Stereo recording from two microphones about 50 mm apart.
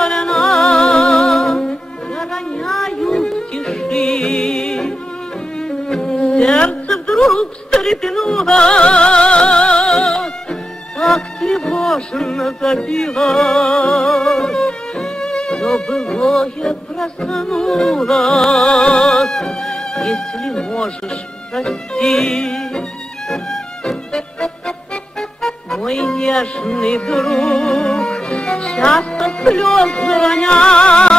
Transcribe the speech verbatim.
Я роняю стиши, сердце вдруг встрепенулось, так тревожно забилось, все былое проснулось. Если можешь, прости, мой нежный друг, часто слезы ронял.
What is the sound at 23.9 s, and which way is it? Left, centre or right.
Music, centre.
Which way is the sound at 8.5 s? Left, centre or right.
Centre.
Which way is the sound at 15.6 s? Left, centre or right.
Centre.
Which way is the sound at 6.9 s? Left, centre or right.
Centre.